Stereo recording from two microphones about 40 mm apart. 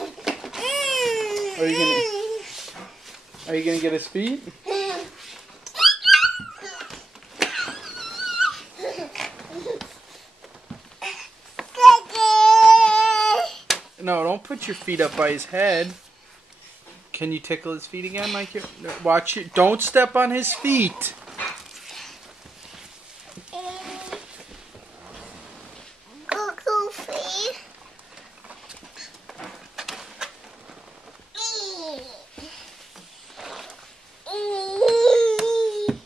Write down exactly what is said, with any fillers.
Are you gonna Are you gonna get his feet? No, don't put your feet up by his head. Can you tickle his feet again, like you? Watch it. Don't step on his feet. Goofy.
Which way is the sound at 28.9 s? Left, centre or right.
Centre.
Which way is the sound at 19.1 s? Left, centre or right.
Right.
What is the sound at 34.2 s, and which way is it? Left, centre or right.
Babbling, left.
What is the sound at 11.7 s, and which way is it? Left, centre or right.
Child singing, centre.